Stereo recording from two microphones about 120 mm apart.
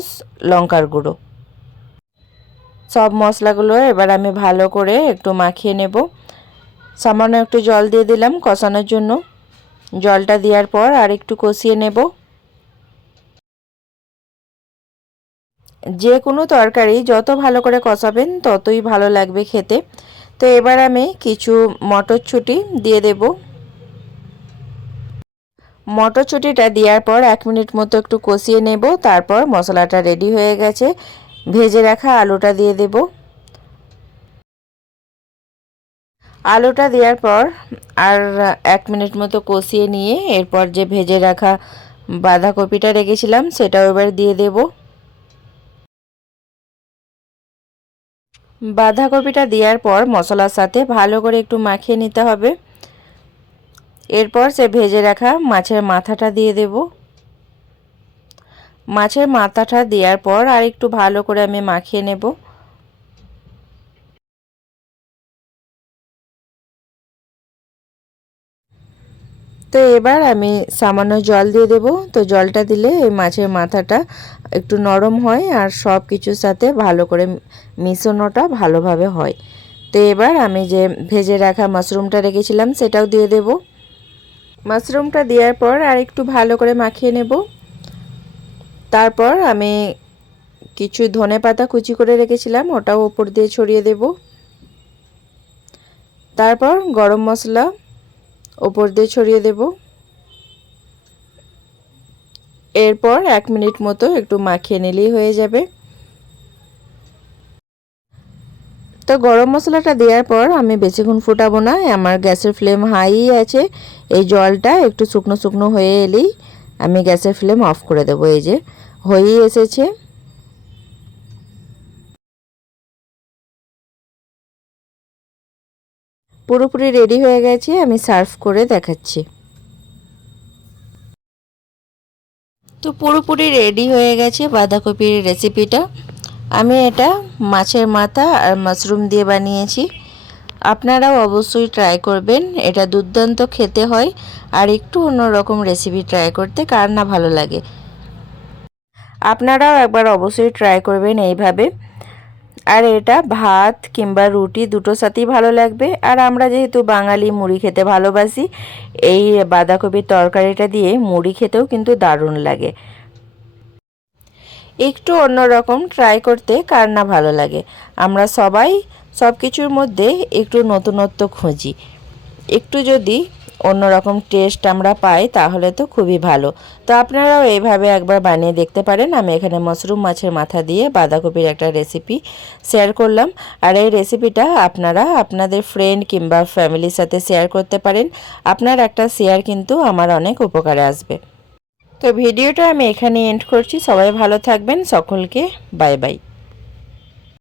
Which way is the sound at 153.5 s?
15° left (ahead or behind).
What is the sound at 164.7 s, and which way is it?
A woman's voice, 35° left (ahead or behind).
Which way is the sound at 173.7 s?
25° left (ahead or behind).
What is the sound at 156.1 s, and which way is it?
A woman's voice, centre (ahead or behind).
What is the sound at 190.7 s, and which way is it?
A woman's voice, 35° left (ahead or behind).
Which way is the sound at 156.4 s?
15° left (ahead or behind).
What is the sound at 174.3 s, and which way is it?
A woman's voice, 35° left (ahead or behind).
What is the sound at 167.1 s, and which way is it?
A woman's voice, 25° left (ahead or behind).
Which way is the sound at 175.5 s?
30° left (ahead or behind).